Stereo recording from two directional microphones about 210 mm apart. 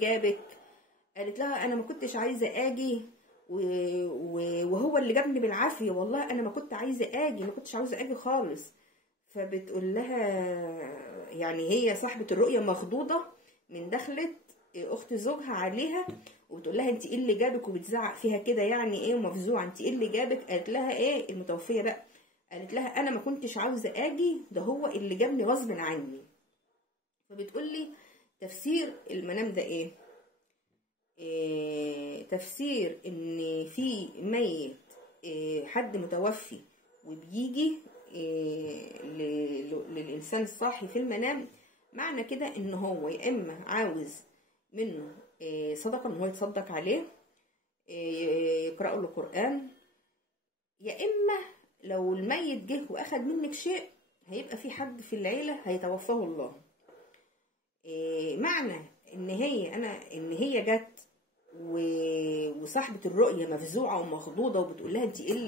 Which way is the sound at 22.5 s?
40° left (ahead or behind).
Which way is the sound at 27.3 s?
40° left (ahead or behind).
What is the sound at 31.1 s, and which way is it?
Speech, 40° left (ahead or behind).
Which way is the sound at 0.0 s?
40° left (ahead or behind).